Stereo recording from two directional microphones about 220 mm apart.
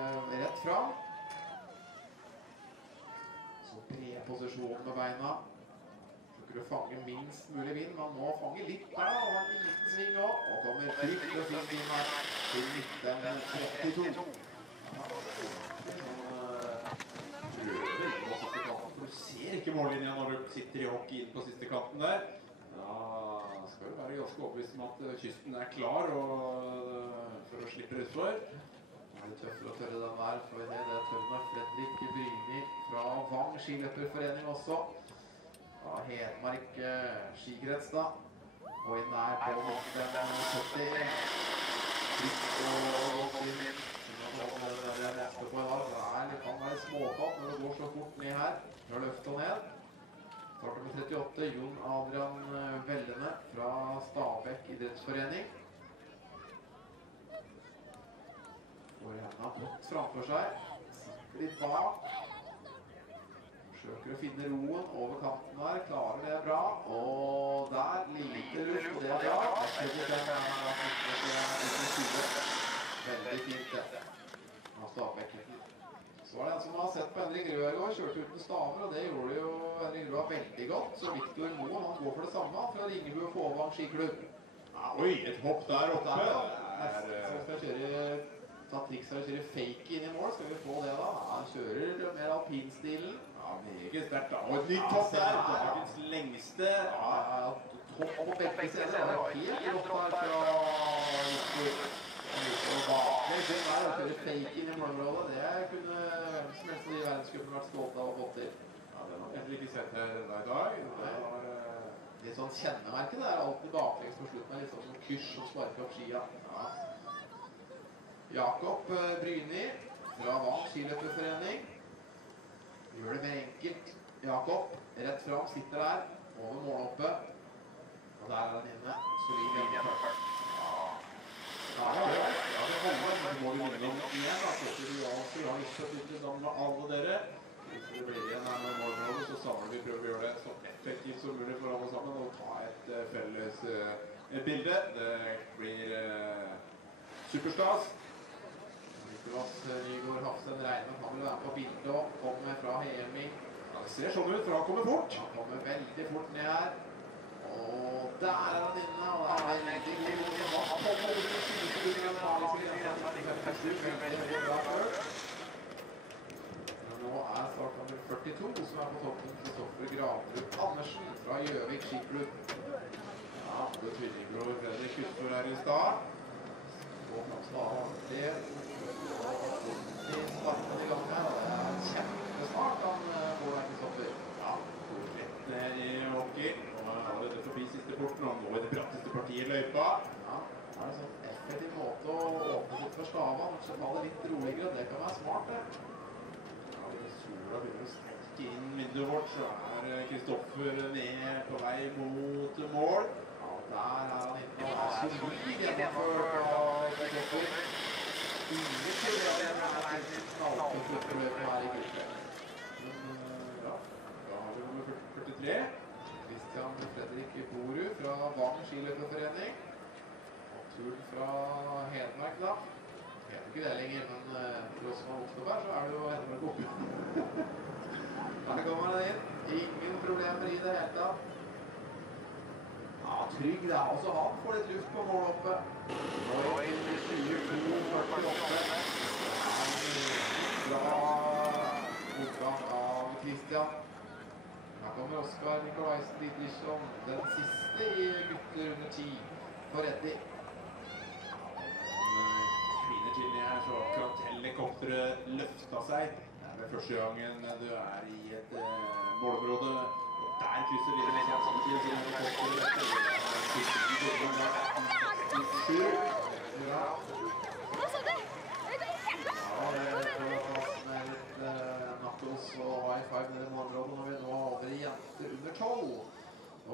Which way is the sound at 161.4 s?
Centre (ahead or behind).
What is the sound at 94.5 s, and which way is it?
A man's voice, 45° right (ahead or behind).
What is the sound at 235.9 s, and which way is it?
Vehicle, centre (ahead or behind).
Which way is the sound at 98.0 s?
Centre (ahead or behind).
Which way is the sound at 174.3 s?
Centre (ahead or behind).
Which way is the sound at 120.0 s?
20° right (ahead or behind).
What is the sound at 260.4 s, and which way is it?
Speech, 20° right (ahead or behind).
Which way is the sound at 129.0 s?
25° right (ahead or behind).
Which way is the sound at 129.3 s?
Centre (ahead or behind).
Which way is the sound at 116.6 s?
20° right (ahead or behind).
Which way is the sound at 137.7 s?
Centre (ahead or behind).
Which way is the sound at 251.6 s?
20° right (ahead or behind).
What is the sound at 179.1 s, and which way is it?
Speech, centre (ahead or behind).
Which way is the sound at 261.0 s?
Centre (ahead or behind).